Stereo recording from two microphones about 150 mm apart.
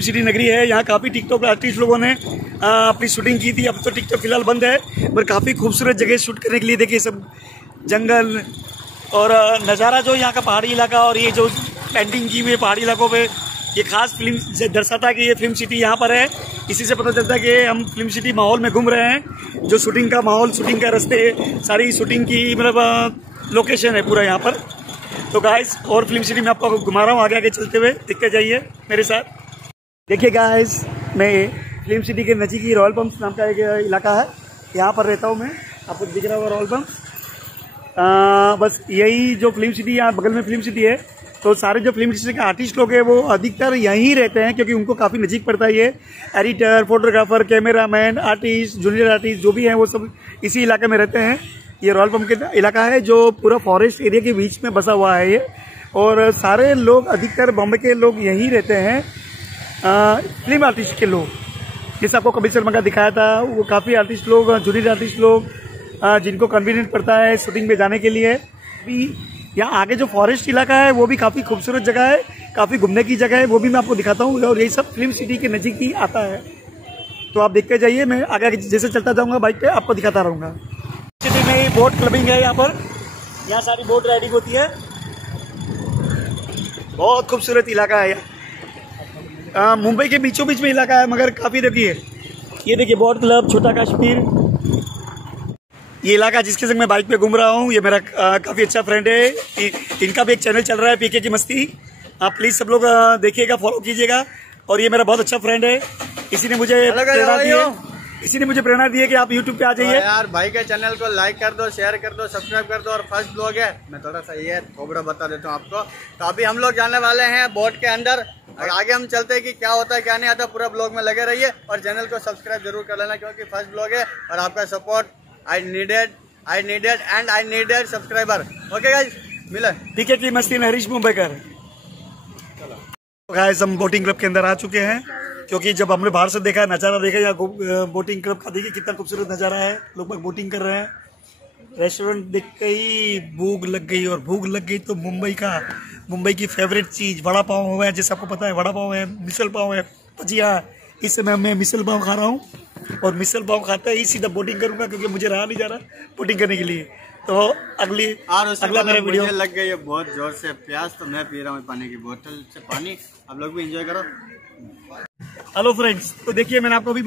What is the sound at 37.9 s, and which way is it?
Speech, 5° right (ahead or behind).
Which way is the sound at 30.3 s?
25° right (ahead or behind).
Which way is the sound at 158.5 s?
15° left (ahead or behind).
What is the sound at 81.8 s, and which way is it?
Speech, 15° left (ahead or behind).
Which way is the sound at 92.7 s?
55° right (ahead or behind).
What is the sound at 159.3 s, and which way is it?
A man's voice, 15° right (ahead or behind).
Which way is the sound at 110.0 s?
30° right (ahead or behind).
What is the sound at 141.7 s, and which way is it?
Speech, 35° left (ahead or behind).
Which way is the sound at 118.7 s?
20° right (ahead or behind).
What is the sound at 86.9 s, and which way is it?
Speech, 5° right (ahead or behind).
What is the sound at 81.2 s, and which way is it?
Vehicle, 15° left (ahead or behind).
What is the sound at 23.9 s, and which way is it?
Speech, 5° right (ahead or behind).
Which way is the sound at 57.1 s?
15° right (ahead or behind).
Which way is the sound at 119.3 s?
20° right (ahead or behind).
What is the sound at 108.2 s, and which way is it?
Speech, 10° left (ahead or behind).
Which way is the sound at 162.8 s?
35° right (ahead or behind).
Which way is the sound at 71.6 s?
5° right (ahead or behind).